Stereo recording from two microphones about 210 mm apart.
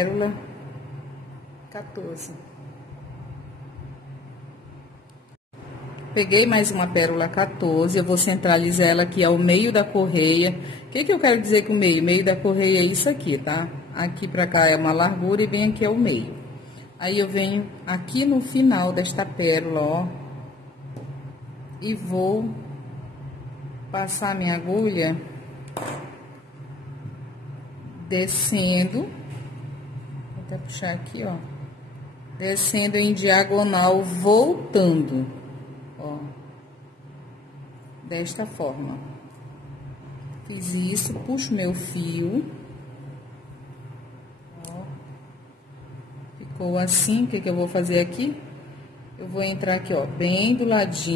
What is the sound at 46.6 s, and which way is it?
A woman's voice, 25° left (ahead or behind).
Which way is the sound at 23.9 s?
20° left (ahead or behind).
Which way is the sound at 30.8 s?
20° left (ahead or behind).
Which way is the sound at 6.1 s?
25° left (ahead or behind).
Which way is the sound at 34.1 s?
20° left (ahead or behind).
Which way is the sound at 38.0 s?
20° left (ahead or behind).